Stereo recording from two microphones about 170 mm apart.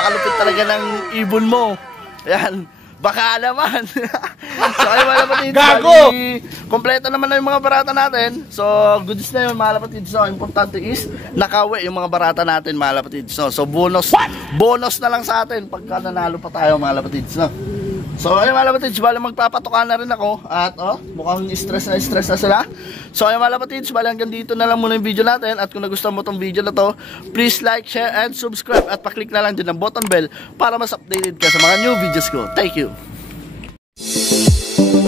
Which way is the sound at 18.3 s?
10° left (ahead or behind).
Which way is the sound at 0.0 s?
Centre (ahead or behind).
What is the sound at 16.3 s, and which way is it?
Speech, 10° left (ahead or behind).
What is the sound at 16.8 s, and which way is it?
A man's voice, 35° left (ahead or behind).